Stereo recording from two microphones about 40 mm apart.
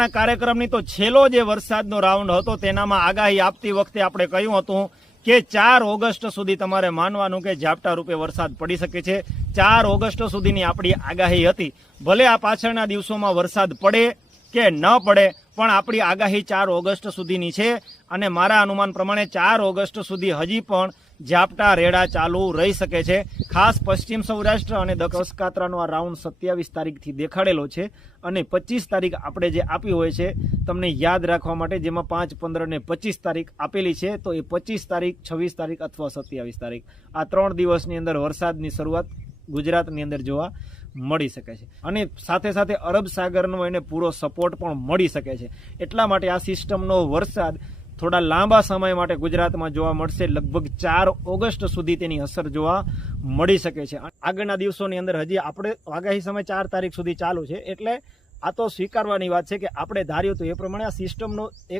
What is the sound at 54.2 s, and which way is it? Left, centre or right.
A man's voice, centre.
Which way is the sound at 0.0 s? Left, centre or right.
Centre.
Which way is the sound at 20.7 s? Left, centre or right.
Centre.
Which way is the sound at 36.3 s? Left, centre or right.
Centre.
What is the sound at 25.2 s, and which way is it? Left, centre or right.
Speech, right.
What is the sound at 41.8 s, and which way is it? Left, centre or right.
Speech, right.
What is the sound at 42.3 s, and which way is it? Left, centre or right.
A man's voice, centre.